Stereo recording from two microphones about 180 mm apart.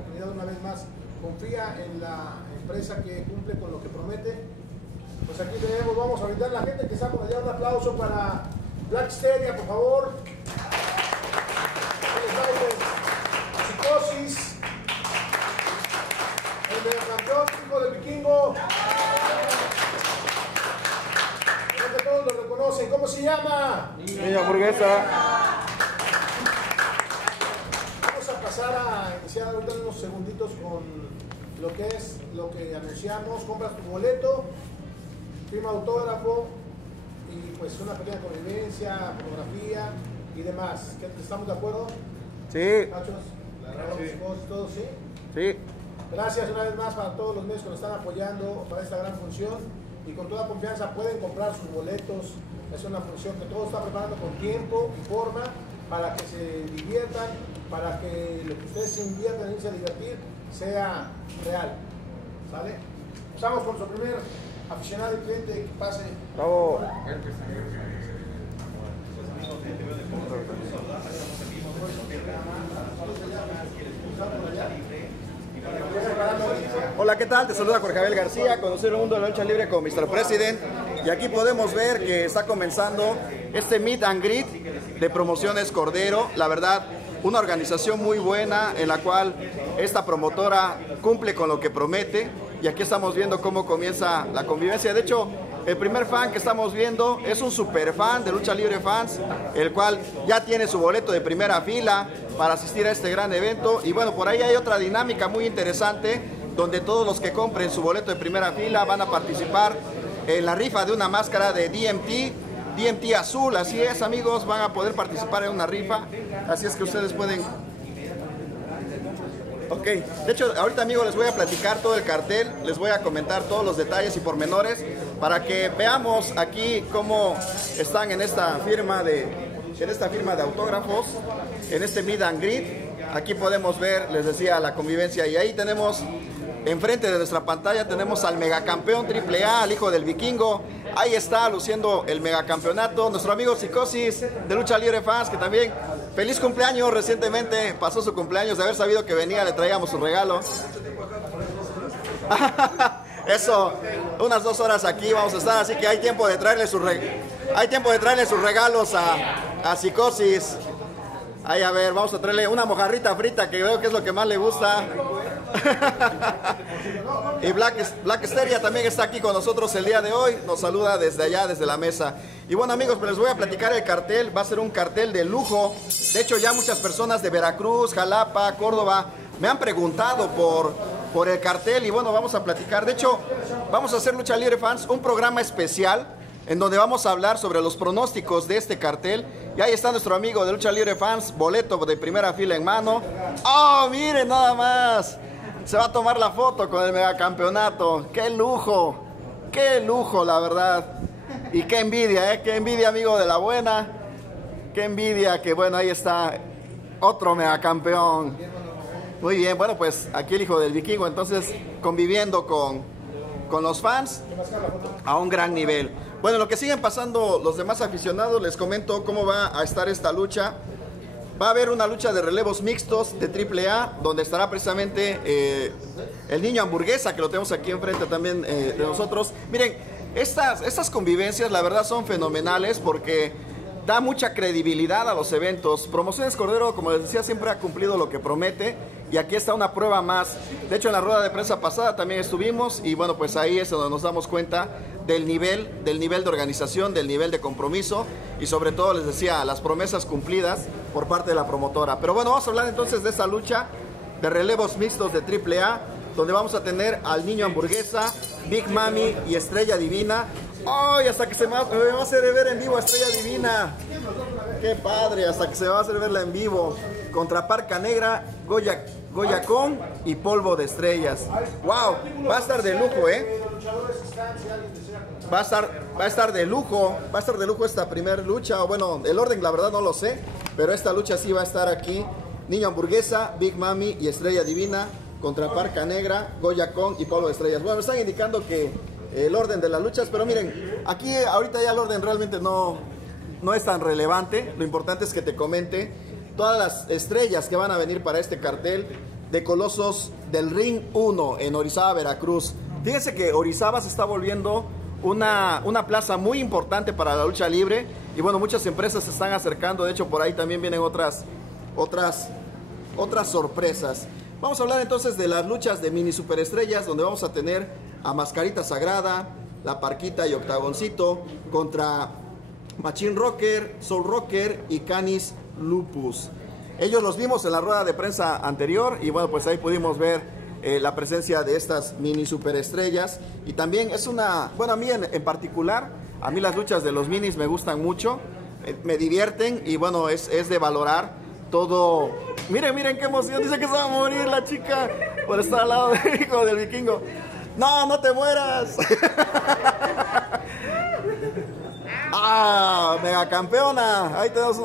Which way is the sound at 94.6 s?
5° left (ahead or behind).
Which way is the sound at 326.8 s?
20° left (ahead or behind).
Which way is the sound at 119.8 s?
10° left (ahead or behind).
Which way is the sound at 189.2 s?
5° left (ahead or behind).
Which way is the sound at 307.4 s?
5° left (ahead or behind).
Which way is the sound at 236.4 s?
10° left (ahead or behind).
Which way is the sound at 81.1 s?
15° left (ahead or behind).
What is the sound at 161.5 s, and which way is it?
A man's voice, 5° left (ahead or behind).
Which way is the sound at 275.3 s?
5° left (ahead or behind).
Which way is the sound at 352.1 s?
15° left (ahead or behind).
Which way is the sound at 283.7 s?
25° left (ahead or behind).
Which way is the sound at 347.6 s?
15° left (ahead or behind).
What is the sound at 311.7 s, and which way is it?
A man's voice, 25° left (ahead or behind).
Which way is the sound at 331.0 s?
15° left (ahead or behind).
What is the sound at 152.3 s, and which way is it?
A man's voice, 5° left (ahead or behind).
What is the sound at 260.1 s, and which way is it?
A man's voice, 10° left (ahead or behind).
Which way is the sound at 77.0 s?
15° left (ahead or behind).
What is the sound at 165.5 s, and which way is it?
A man's voice, 5° left (ahead or behind).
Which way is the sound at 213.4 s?
Centre (ahead or behind).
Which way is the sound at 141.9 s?
Centre (ahead or behind).